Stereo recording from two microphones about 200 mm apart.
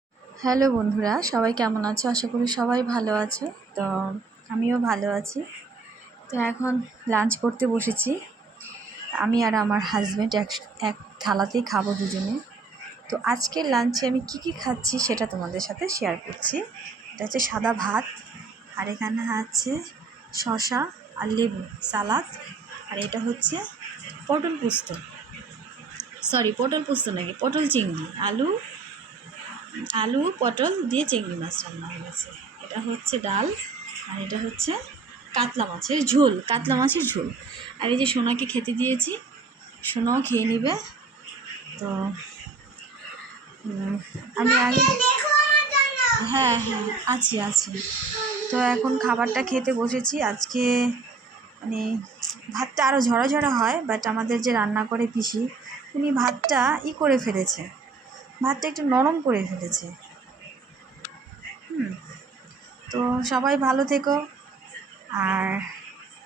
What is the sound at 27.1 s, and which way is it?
Speech, 25° right (ahead or behind).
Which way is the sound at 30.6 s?
5° left (ahead or behind).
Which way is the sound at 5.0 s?
Centre (ahead or behind).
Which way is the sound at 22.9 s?
25° right (ahead or behind).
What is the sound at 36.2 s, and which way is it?
Speech, 25° right (ahead or behind).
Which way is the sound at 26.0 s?
5° right (ahead or behind).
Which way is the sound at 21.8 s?
5° right (ahead or behind).